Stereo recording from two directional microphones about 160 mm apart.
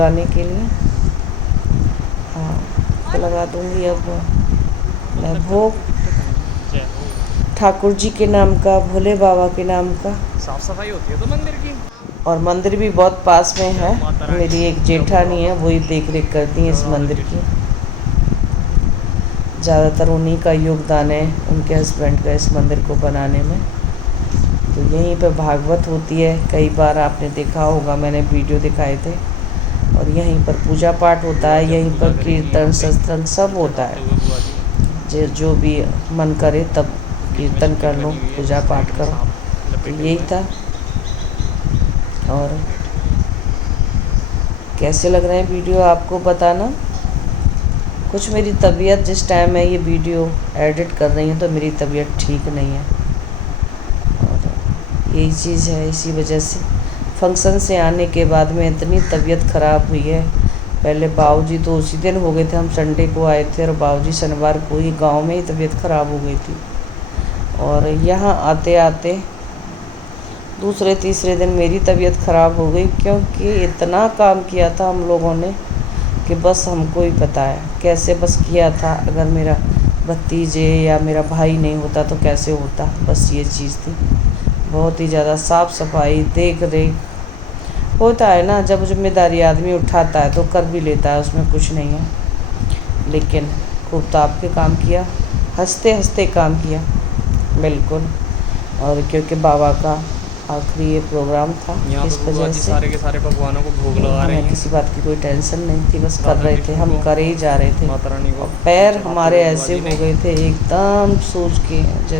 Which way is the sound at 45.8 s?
5° right (ahead or behind).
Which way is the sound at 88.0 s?
10° right (ahead or behind).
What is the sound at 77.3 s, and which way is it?
Speech, 10° right (ahead or behind).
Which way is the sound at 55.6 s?
10° right (ahead or behind).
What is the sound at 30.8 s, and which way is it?
Speech, 10° right (ahead or behind).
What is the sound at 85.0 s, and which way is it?
Speech, 10° right (ahead or behind).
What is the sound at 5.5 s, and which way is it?
Speech, 35° right (ahead or behind).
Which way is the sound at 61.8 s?
10° right (ahead or behind).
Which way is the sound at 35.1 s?
5° right (ahead or behind).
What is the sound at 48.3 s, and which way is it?
Speech, 10° right (ahead or behind).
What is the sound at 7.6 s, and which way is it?
Speech, 10° right (ahead or behind).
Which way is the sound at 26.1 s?
15° right (ahead or behind).